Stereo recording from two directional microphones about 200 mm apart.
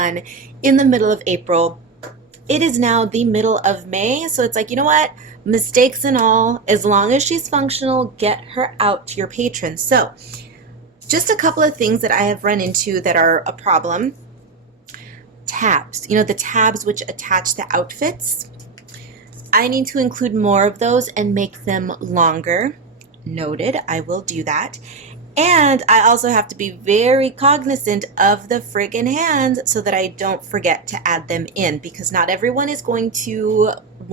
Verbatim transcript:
in the middle of April. It is now the middle of May, so it's like, you know what? Mistakes and all, as long as she's functional, get her out to your patrons. So, just a couple of things that I have run into that are a problem. Tabs. You know, the tabs which attach the outfits. I need to include more of those and make them longer. Noted. I will do that. And I also have to be very cognizant of the friggin' hands so that I don't forget to add them in, because not everyone is going to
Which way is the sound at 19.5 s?
45° right (ahead or behind).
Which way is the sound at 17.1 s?
40° right (ahead or behind).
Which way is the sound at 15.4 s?
40° right (ahead or behind).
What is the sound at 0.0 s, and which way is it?
A woman's voice, 40° right (ahead or behind).